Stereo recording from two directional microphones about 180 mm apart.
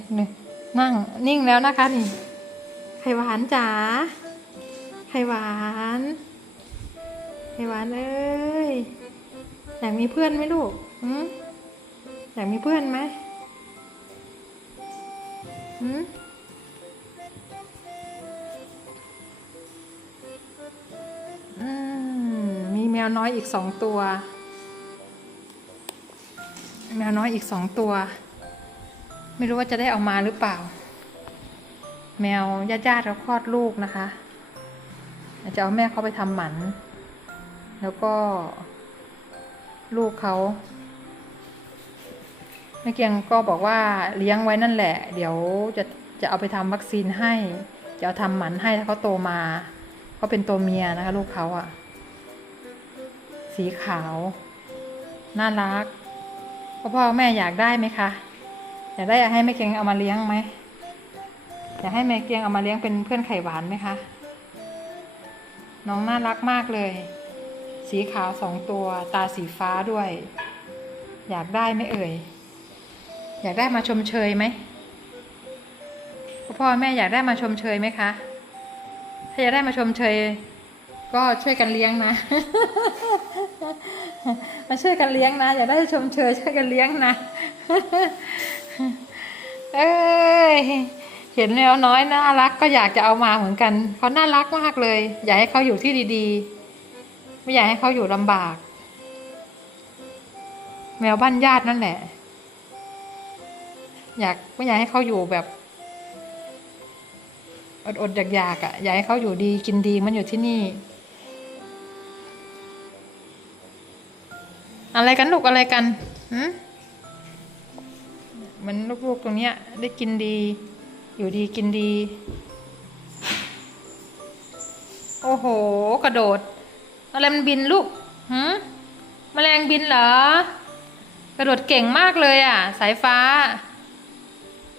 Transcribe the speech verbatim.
นี่นั่งนิ่งแล้วนะคะนี่ไข่หวานจ๋าไข่หวานไข่หวานเอ้ยอยากมีเพื่อนไหมลูกอืมอยากมีเพื่อนไหมอืมอืมมีแมวน้อยอีกสองตัวแมวน้อยอีกสองตัวไม่รู้ว่าจะได้เอามาหรือเปล่าแมวญาติๆเราคลอดลูกนะคะจะเอาแม่เขาไปทำหมันแล้วก็ลูกเขาแม่เกียงก็บอกว่าเลี้ยงไว้นั่นแหละเดี๋ยวจะจะเอาไปทำวัคซีนให้จะเอาทำหมันให้ถ้าเขาโตมาเขาเป็นตัวเมียนะคะลูกเขาอ่ะสีขาวน่ารักพ่อพ่อแม่อยากได้ไหมคะอยากได้อยากให้แม่เกียงเอามาเลี้ยงไหมอยากให้แม่เกียงเอามาเลี้ยงเป็นเพื่อนไข่หวานไหมคะน้องน่ารักมากเลยสีขาวสองตัวตาสีฟ้าด้วยอยากได้ไหมเอ่ยอยากได้มาชมเชยไหมพ่อแม่อยากได้มาชมเชยไหมคะถ้าอยากได้มาชมเชยก็ช่วยกันเลี้ยงนะมาช่วยกันเลี้ยงนะอยากได้ชมเชยช่วยกันเลี้ยงนะเอ้ยเห็นแมวน้อยน่ารักก็อยากจะเอามาเหมือนกันเขาน่ารักมากเลยอยากให้เขาอยู่ที่ดีๆไม่อยากให้เขาอยู่ลำบากแมวบ้านญาตินั่นแหละอยากไม่อยากให้เขาอยู่แบบอดๆอยากๆอ่ะอยากให้เขาอยู่ดีกินดีมันอยู่ที่นี่อะไรกันลูกอะไรกันหืมมันลูกๆตรงเนี้ยได้กินดีอยู่ดีกินดีโอ้โหกระโดดอะไรมันบินลูกหืมแมลงบินเหรอกระโดดเก่งมากเลยอ่ะสายฟ้า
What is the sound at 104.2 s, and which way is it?
Speech, 5° left (ahead or behind).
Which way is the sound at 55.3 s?
5° right (ahead or behind).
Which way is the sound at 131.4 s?
Centre (ahead or behind).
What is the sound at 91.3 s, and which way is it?
A woman's voice, 5° left (ahead or behind).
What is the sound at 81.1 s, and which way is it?
Speech, 15° left (ahead or behind).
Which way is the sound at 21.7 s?
10° left (ahead or behind).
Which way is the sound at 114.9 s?
5° right (ahead or behind).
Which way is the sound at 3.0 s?
5° left (ahead or behind).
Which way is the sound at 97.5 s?
10° left (ahead or behind).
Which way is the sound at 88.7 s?
10° right (ahead or behind).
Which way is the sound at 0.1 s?
Centre (ahead or behind).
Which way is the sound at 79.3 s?
Centre (ahead or behind).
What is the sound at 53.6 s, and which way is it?
A woman's voice, 10° right (ahead or behind).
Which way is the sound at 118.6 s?
5° left (ahead or behind).